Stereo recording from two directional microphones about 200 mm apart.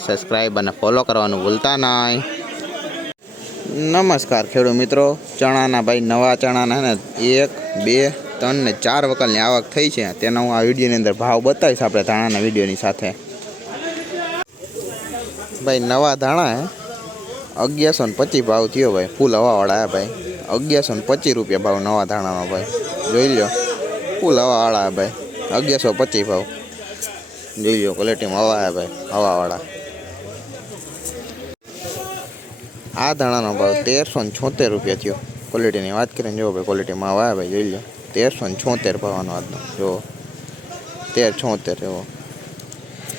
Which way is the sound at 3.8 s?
15° left (ahead or behind).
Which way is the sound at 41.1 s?
5° right (ahead or behind).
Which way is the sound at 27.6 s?
15° right (ahead or behind).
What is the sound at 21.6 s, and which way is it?
Speech, 5° right (ahead or behind).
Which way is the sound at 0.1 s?
20° left (ahead or behind).